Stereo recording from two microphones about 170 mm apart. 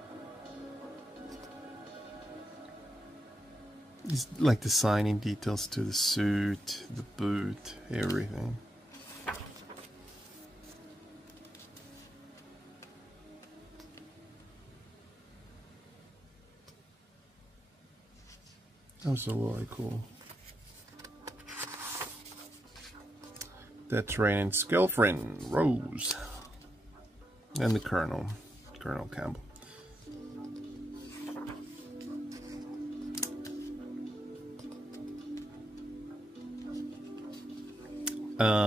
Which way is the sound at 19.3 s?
10° right (ahead or behind).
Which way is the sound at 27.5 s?
Centre (ahead or behind).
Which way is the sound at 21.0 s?
15° right (ahead or behind).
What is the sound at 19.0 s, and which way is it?
Speech, 10° right (ahead or behind).